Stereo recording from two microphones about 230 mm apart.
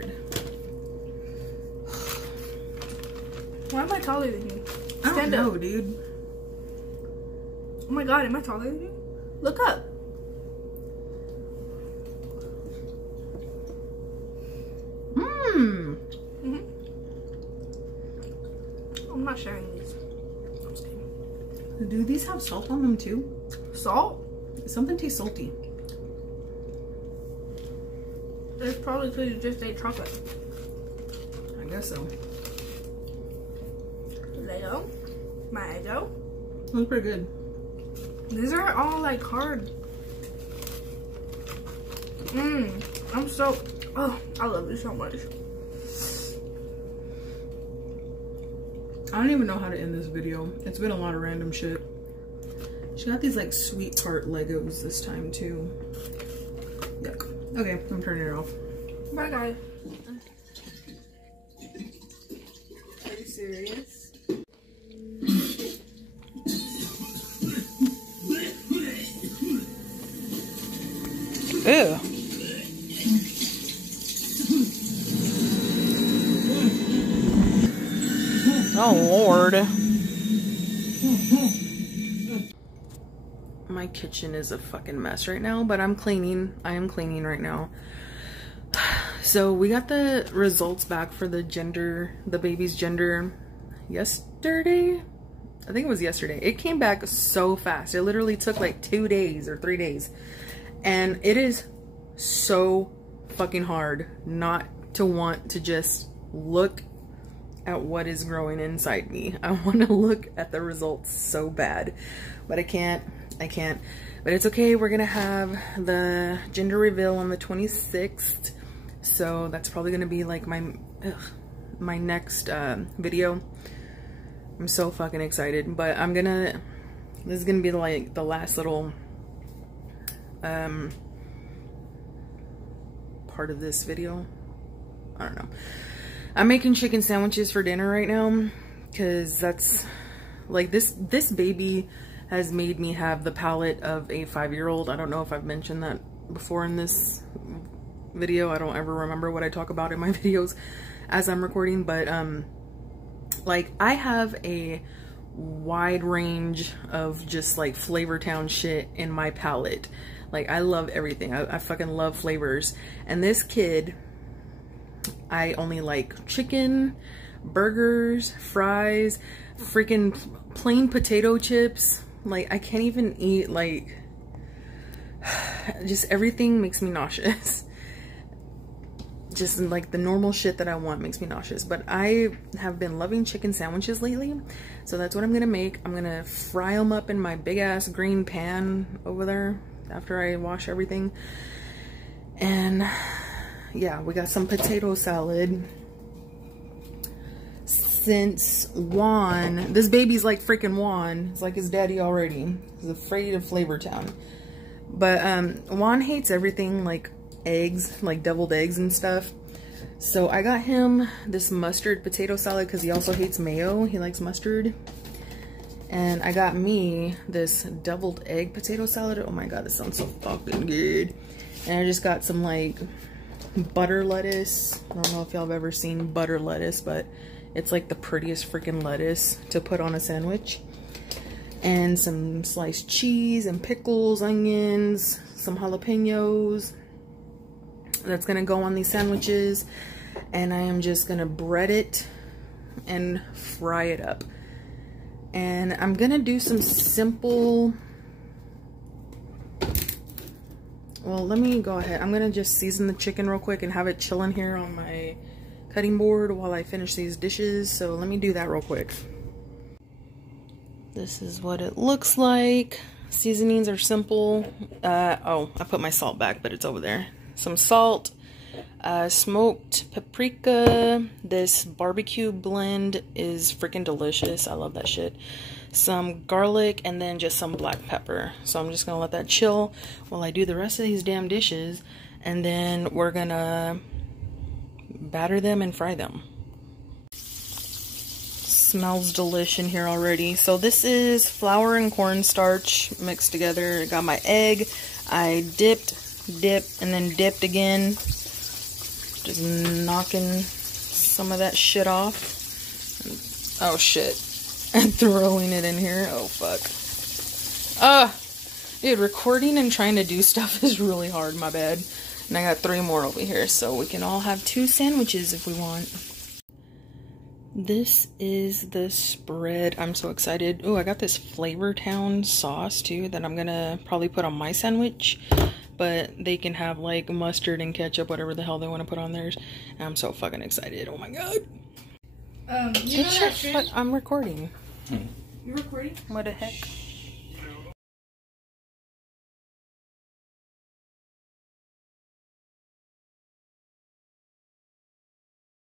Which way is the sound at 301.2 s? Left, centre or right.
Centre.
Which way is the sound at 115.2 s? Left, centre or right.
Centre.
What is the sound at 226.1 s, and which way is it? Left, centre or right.
Speech, centre.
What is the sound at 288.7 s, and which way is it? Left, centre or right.
Speech, centre.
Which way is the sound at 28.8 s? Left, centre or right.
Centre.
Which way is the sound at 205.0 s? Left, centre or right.
Centre.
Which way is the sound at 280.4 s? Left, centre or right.
Centre.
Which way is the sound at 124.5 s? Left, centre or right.
Centre.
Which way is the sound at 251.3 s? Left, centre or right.
Centre.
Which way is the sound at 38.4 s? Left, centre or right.
Centre.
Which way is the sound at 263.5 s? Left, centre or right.
Centre.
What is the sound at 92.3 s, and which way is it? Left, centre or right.
Speech, centre.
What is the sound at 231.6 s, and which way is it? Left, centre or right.
Speech, centre.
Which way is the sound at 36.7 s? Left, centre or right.
Centre.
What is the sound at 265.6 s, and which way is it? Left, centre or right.
Speech, centre.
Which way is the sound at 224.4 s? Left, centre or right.
Centre.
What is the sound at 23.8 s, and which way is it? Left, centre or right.
Speech, centre.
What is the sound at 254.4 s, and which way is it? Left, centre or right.
Speech, left.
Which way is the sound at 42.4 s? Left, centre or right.
Centre.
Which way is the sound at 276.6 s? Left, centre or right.
Centre.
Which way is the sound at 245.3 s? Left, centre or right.
Centre.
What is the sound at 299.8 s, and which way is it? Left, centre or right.
Speech, centre.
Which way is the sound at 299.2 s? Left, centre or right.
Centre.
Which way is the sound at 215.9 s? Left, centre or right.
Centre.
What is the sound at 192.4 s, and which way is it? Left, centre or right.
A woman's voice, centre.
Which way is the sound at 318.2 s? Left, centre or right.
Centre.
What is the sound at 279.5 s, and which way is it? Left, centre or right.
Speech, right.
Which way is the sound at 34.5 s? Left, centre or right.
Centre.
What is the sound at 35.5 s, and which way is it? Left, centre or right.
A woman's voice, centre.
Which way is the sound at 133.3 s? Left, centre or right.
Centre.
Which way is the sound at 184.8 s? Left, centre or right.
Centre.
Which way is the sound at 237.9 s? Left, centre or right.
Centre.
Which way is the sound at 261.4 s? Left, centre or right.
Centre.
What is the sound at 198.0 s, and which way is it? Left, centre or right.
A woman's voice, centre.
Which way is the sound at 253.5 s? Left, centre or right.
Centre.